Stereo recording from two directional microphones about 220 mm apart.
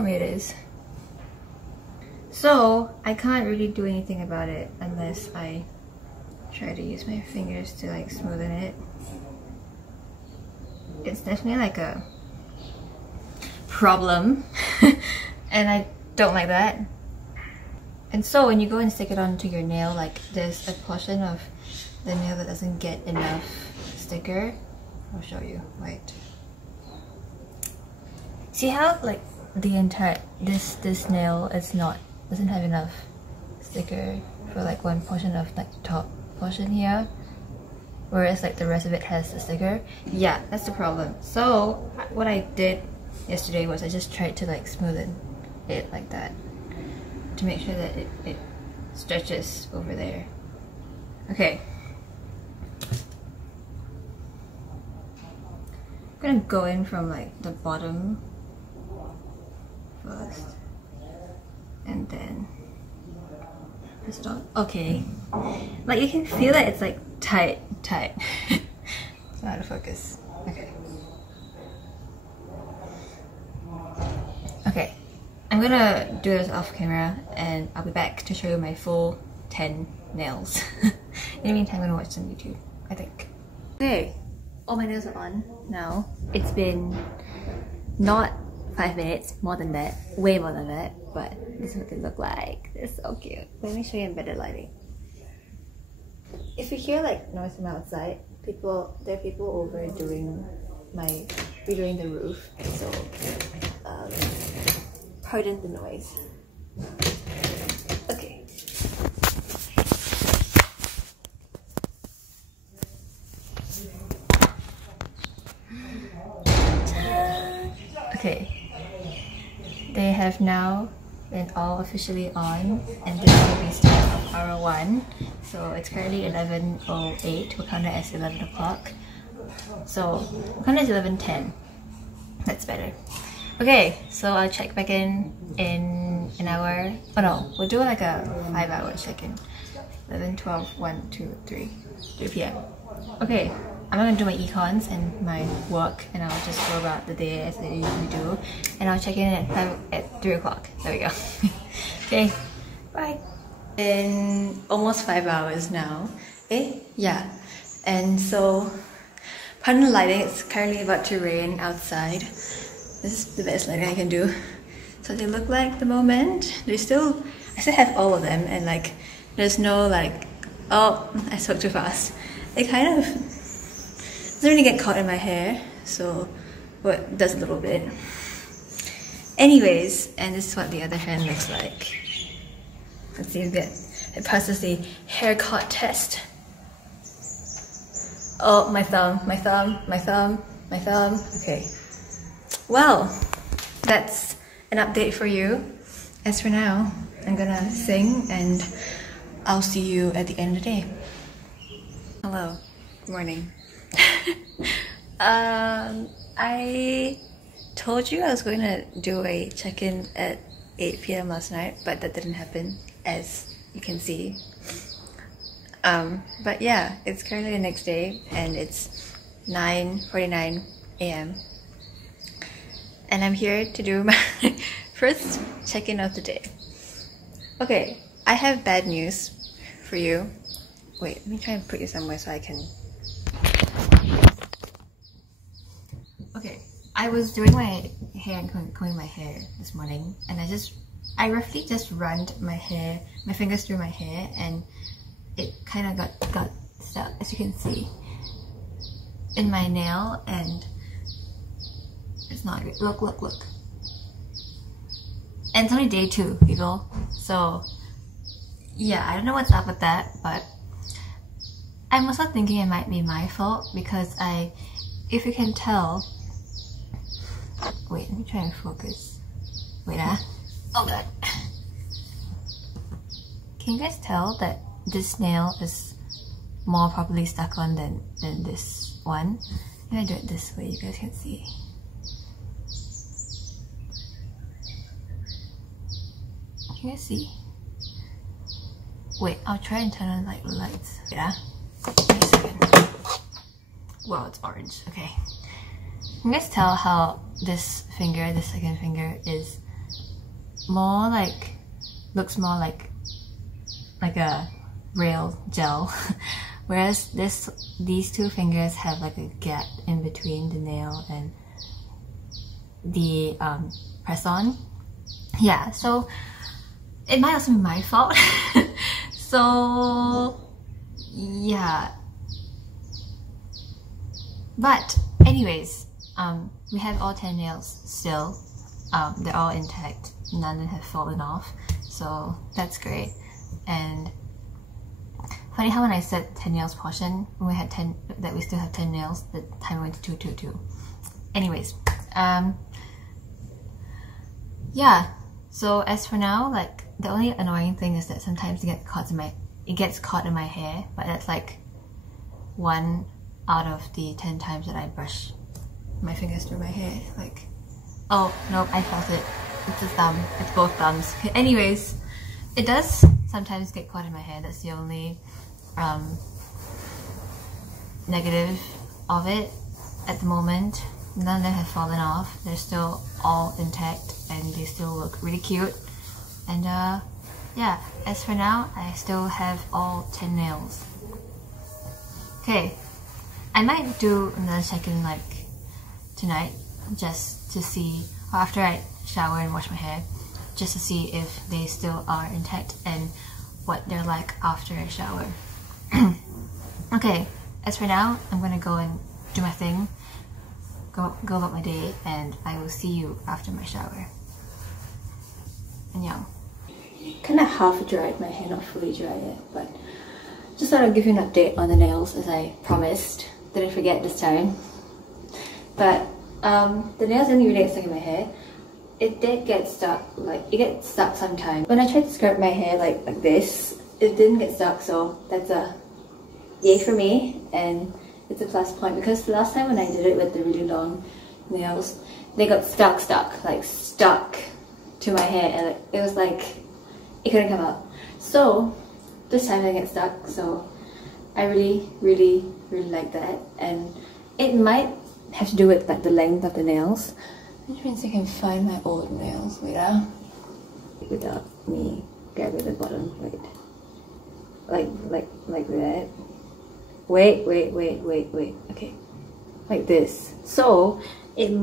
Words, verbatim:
it is. So I can't really do anything about it unless I try to use my fingers to like smoothen it. It's definitely like a problem and I don't like that. And so when you go and stick it onto your nail, like there's a portion of the nail that doesn't get enough sticker. I'll show you. Wait. See how like the entire this this nail is not doesn't have enough sticker for like one portion of like the top portion here, whereas like the rest of it has the sticker. Yeah, that's the problem. So what I did yesterday was I just tried to like smoothen it like that to make sure that it, it stretches over there. Okay. I'm gonna go in from like the bottom first and then press it on. Okay. Like you can feel that it's like tight, tight. It's not out of focus. Okay. Okay. I'm gonna do this off camera and I'll be back to show you my full ten nails. In the meantime, I'm gonna watch some YouTube, I think. Okay, all my nails are on now. It's been not five minutes, more than that, way more than that, but this is what they look like. They're so cute. Let me show you in better lighting. If you hear like noise from outside, people, there are people over doing my, redoing the roof, so um, pardon the noise. Okay. Okay. They have now been all officially on, and this will be start of hour one. So it's currently eleven oh eight. We'll count it as eleven o'clock. So we'll count it as eleven ten. That's better. Okay, so I'll check back in in an hour. Oh no, we'll do like a five hour check-in. eleven, twelve, one, two, three. three p m Okay, I'm gonna do my econs and my work, and I'll just go about the day as I usually do. And I'll check in at five, at three o'clock. There we go. Okay, bye. In almost five hours now. Eh? Yeah. And so, pardon the lighting, it's currently about to rain outside. This is the best lighting I can do. So they look like the moment. They still, I still have all of them, and like, there's no like, oh, I spoke too fast. It kind of doesn't really get caught in my hair, so, well, it does a little bit. Anyways, and this is what the other hand looks like. Let's see if it, it passes the haircut test. Oh, my thumb, my thumb, my thumb, my thumb. Okay. Well, that's an update for you. As for now, I'm gonna sing and I'll see you at the end of the day. Hello, good morning. um, I told you I was going to do a check-in at eight p m last night, but that didn't happen, as you can see. Um, but yeah, it's currently the next day and it's nine forty-nine a m and I'm here to do my first check-in of the day. Okay, I have bad news for you. Wait, let me try and put you somewhere so I can... Okay, I was doing my hair and combing my hair this morning, and I just, I roughly just run my hair, my fingers through my hair, and it kind of got, got stuck, as you can see, in my nail, and it's not good. Look, look, look. And it's only day two, people. So, yeah, I don't know what's up with that, but I'm also thinking it might be my fault because I, if you can tell, wait, let me try and focus. Wait, ah. Oh god. Can you guys tell that this nail is more properly stuck on than, than this one? If I do it this way, you guys can see. Can you guys see? Wait, I'll try and turn on like the lights. Yeah. Wait a second. Wow, it's orange. Okay. Can you guys tell how this finger, this second finger, is more like, looks more like like a real gel, whereas this these two fingers have like a gap in between the nail and the um, press-on. Yeah, so it might also be my fault. So yeah, but anyways, um, we have all ten nails still. Um, they're all intact. None of them have fallen off, so that's great. And funny how when I said ten nails portion, when we had ten, that we still have ten nails, the time went to two two two. Anyways, um, yeah. So as for now, like the only annoying thing is that sometimes it gets caught in my it gets caught in my hair, but that's like one out of the ten times that I brush my fingers through my hair. Like, oh nope, I felt it. It's a thumb. It's both thumbs. Okay, anyways, it does sometimes get caught in my hair. That's the only um, negative of it at the moment. None of them have fallen off. They're still all intact and they still look really cute. And uh, yeah, as for now, I still have all ten nails. Okay, I might do another check-in like tonight, just to see, or after I shower and wash my hair, just to see if they still are intact and what they're like after I shower. Okay, as for now, I'm gonna go and do my thing, go, go about my day, and I will see you after my shower. Annyeong. Kind of half dried my hair, not fully dry yet, but just thought I'd give you an update on the nails as I promised. Didn't forget this time. But um, the nails didn't really get stuck in my hair. It did get stuck, like, it gets stuck sometimes. When I tried to scrub my hair like, like this, it didn't get stuck, so that's a yay for me, and it's a plus point, because the last time when I did it with the really long nails, they got stuck, stuck, like stuck to my hair, and it, it was like, it couldn't come out. So, this time they get stuck, so I really, really, really like that, and it might have to do with like the length of the nails. I'm trying to see if I can find my old nails. Wait, ah. Without me grabbing the bottom, wait. Like, like, like that. Wait, wait, wait, wait, wait. Okay, like this. So it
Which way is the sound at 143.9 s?
Centre (ahead or behind).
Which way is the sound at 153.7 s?
5° left (ahead or behind).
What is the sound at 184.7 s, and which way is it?
A woman's voice, 5° left (ahead or behind).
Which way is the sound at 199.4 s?
5° left (ahead or behind).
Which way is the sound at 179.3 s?
Centre (ahead or behind).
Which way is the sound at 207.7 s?
Centre (ahead or behind).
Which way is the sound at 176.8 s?
Centre (ahead or behind).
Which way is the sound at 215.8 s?
Centre (ahead or behind).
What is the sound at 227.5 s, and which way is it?
A woman's voice, 10° left (ahead or behind).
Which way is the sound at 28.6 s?
Centre (ahead or behind).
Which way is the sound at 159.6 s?
Centre (ahead or behind).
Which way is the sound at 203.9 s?
Centre (ahead or behind).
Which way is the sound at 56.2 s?
Centre (ahead or behind).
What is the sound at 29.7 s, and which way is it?
Speech, 15° right (ahead or behind).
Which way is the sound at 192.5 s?
5° left (ahead or behind).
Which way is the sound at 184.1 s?
5° left (ahead or behind).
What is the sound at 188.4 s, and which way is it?
A woman's voice, 10° left (ahead or behind).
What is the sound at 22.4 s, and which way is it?
A woman's voice, centre (ahead or behind).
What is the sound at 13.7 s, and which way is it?
A woman's voice, centre (ahead or behind).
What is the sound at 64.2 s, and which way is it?
A woman's voice, centre (ahead or behind).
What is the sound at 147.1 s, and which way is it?
A woman's voice, centre (ahead or behind).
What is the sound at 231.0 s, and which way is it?
Speech, 5° left (ahead or behind).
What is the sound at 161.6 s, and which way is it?
A woman's voice, 5° left (ahead or behind).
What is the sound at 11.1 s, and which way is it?
A woman's voice, centre (ahead or behind).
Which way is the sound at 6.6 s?
Centre (ahead or behind).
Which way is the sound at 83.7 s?
Centre (ahead or behind).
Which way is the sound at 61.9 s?
Centre (ahead or behind).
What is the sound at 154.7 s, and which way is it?
A woman's voice, 5° left (ahead or behind).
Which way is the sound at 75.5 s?
Centre (ahead or behind).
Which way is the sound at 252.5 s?
15° left (ahead or behind).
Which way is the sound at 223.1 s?
5° left (ahead or behind).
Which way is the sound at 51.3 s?
Centre (ahead or behind).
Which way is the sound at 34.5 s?
Centre (ahead or behind).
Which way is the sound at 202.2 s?
5° left (ahead or behind).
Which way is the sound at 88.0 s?
5° right (ahead or behind).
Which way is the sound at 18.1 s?
Centre (ahead or behind).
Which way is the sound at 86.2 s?
10° right (ahead or behind).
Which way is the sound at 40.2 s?
Centre (ahead or behind).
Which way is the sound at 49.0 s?
Centre (ahead or behind).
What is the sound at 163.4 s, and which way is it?
A woman's voice, 5° right (ahead or behind).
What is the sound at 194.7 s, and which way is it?
A woman's voice, centre (ahead or behind).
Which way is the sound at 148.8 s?
Centre (ahead or behind).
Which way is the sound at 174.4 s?
Centre (ahead or behind).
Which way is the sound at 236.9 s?
Centre (ahead or behind).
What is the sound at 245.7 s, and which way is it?
A woman's voice, centre (ahead or behind).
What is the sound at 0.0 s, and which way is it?
Speech, centre (ahead or behind).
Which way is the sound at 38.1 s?
5° right (ahead or behind).